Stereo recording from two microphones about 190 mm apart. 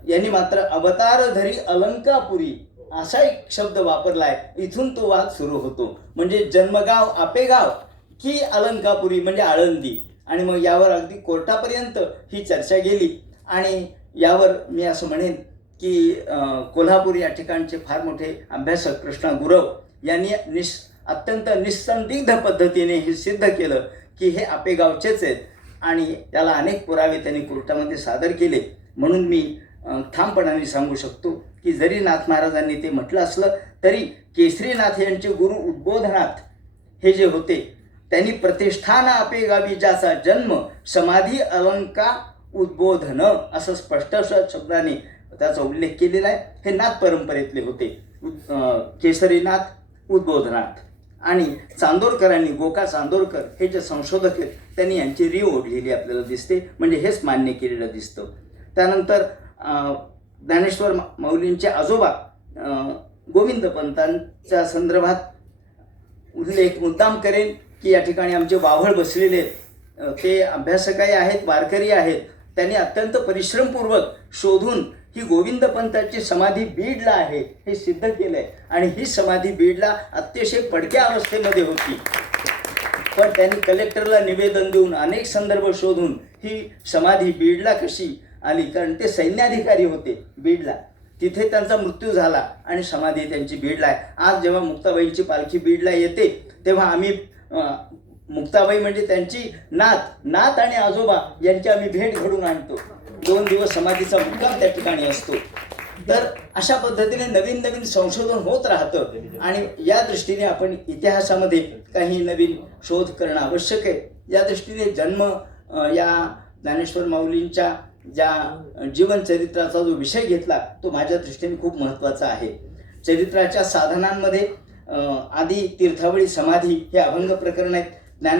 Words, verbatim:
यांनी मात्र अवतार धरी अलंकापुरी असा एक शब्द वापरलाय. इथून तो वाद सुरू होतो. म्हणजे जन्मगाव आपेगाव की अलंकापुरी म्हणजे आळंदी. आणि मग यावर अगदी कोर्टापर्यंत ही चर्चा गेली. आणि यावर मी असं म्हणेन की कोल्हापूर या ठिकाणचे फार मोठे अभ्यासक कृष्णा गुरव यांनी निस अत्यंत निस्संदिग्ध पद्धतीने हे सिद्ध केलं की हे आपेगावचेच आहेत. आणि त्याला अनेक पुरावे त्यांनी कोर्टामध्ये सादर केले. म्हणून मी ठामपणाने सांगू शकतो की जरी नाथ महाराजांनी ते म्हटलं असलं तरी केसरीनाथ यांचे गुरु उद्बोधनाथ हे जे होते त्यांनी प्रतिष्ठान आपेगावी ज्याचा जन्म समाधी अलंका उद्बोधन असं स्पष्ट शब्दाने त्याचा उल्लेख केलेला आहे. हे नाथ परंपरेतले होते केसरीनाथ उद्बोधनाथ. आणि चांदोरकरांनी गोका चांदोरकर हे जे संशोधक आहेत त्यांनी यांची रीव ओढलेली आपल्याला दिसते. म्हणजे हेच मान्य केलेलं दिसतं. त्यानंतर ज्ञानेश्वर माऊलींचे आजोबा गोविंद पंतांच्या संदर्भात उल्लेख मुद्दाम करेन की या ठिकाणी आमचे वावळ बसलेले आहेत. ते अभ्यासकही आहेत, वारकरी आहेत. त्यांनी अत्यंत परिश्रमपूर्वक शोधून ही गोविंद पंतांची समाधी बीडला आहे हे सिद्ध केलं आहे. आणि ही समाधी बीडला अतिशय पडक्या अवस्थेमध्ये होती. पण त्यांनी कलेक्टरला निवेदन देऊन अनेक संदर्भ शोधून ही समाधी बीडला कशी आली, कारण ते सैन्याधिकारी होते बीडला, तिथे त्यांचा मृत्यू झाला आणि समाधी त्यांची बीडला आहे. आज जेव्हा मुक्ताबाईंची पालखी बीडला येते तेव्हा आम्ही मुक्ताबाई म्हणजे त्यांची नात नात आणि आजोबा यांची आम्ही भेट घडून आणतो. दोन दिवस समाधीचा मुक्काम त्या ठिकाणी असतो. तर अशा पद्धतीने नवीन नवीन संशोधन होत राहतं. आणि या दृष्टीने आपण इतिहासामध्ये काही नवीन शोध करणं आवश्यक आहे. या दृष्टीने जन्म या ज्ञानेश्वर माऊलींच्या ज्या जीवनचरित्राचा जो विषय घेतला तो माझ्या दृष्टीने खूप महत्त्वाचा आहे. चरित्राच्या साधनांमध्ये आदी तीर्थावळी समाधी हे अभंग प्रकरण आहेत. ज्ञान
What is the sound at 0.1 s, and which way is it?
Speech, 45° left (ahead or behind).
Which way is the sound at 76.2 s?
50° left (ahead or behind).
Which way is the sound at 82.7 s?
60° left (ahead or behind).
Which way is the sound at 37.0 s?
65° left (ahead or behind).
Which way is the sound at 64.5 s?
65° left (ahead or behind).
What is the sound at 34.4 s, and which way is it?
Speech, 65° left (ahead or behind).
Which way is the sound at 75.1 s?
70° left (ahead or behind).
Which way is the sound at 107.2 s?
45° left (ahead or behind).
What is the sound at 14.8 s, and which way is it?
Speech, 45° left (ahead or behind).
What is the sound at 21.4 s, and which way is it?
Speech, 70° left (ahead or behind).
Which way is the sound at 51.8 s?
65° left (ahead or behind).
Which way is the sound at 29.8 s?
65° left (ahead or behind).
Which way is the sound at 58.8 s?
65° left (ahead or behind).